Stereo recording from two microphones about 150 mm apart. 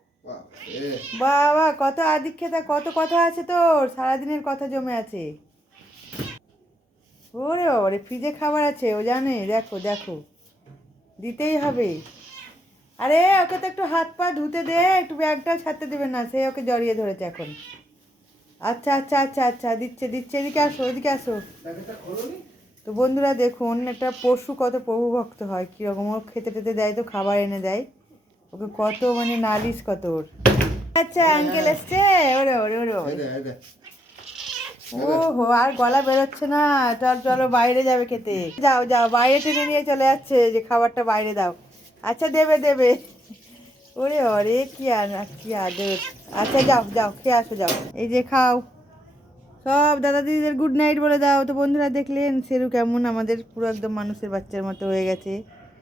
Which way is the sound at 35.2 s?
15° left (ahead or behind).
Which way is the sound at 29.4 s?
15° left (ahead or behind).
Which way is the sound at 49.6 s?
10° left (ahead or behind).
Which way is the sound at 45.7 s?
5° left (ahead or behind).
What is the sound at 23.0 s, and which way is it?
A woman's voice, 15° left (ahead or behind).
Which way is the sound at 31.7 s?
20° left (ahead or behind).